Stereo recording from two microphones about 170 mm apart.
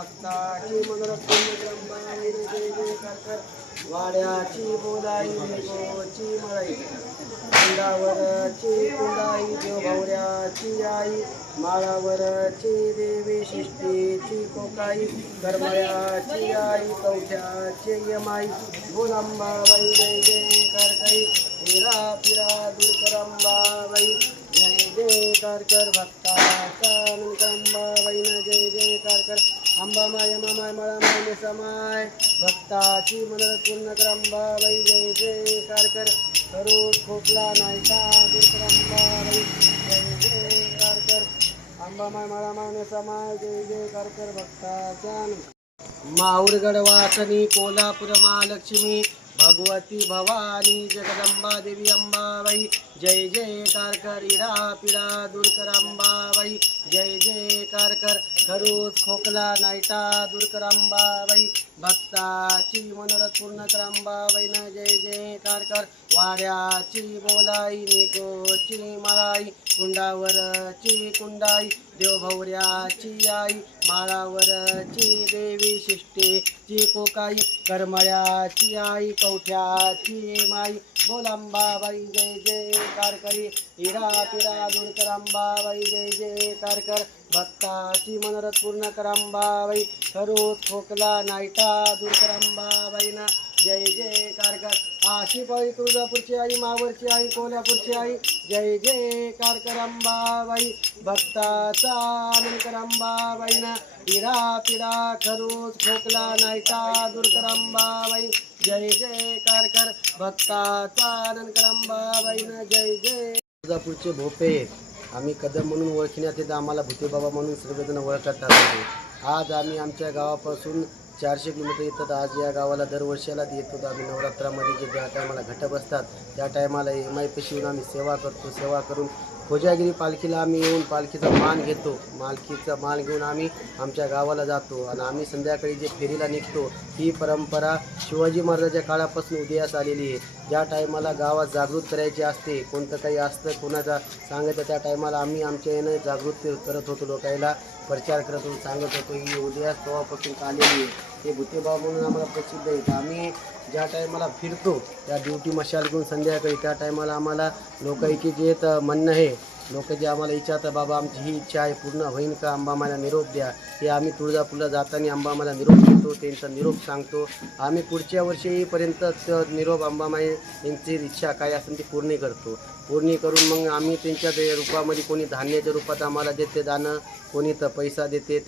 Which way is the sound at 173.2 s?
5° right (ahead or behind).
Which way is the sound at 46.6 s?
Centre (ahead or behind).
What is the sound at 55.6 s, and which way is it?
Speech, 10° right (ahead or behind).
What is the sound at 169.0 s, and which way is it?
Speech, 5° left (ahead or behind).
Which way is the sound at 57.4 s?
5° right (ahead or behind).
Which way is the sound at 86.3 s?
5° right (ahead or behind).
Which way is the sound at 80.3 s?
5° right (ahead or behind).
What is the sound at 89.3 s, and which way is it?
Music, 10° right (ahead or behind).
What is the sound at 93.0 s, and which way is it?
Jingle bell, 5° right (ahead or behind).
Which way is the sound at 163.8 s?
Centre (ahead or behind).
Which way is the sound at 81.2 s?
10° right (ahead or behind).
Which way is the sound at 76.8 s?
20° right (ahead or behind).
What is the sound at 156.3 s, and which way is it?
Speech, centre (ahead or behind).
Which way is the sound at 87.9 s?
10° right (ahead or behind).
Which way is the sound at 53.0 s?
5° right (ahead or behind).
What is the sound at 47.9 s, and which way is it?
Speech, 5° right (ahead or behind).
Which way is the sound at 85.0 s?
5° right (ahead or behind).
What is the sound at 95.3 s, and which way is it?
Music, 10° right (ahead or behind).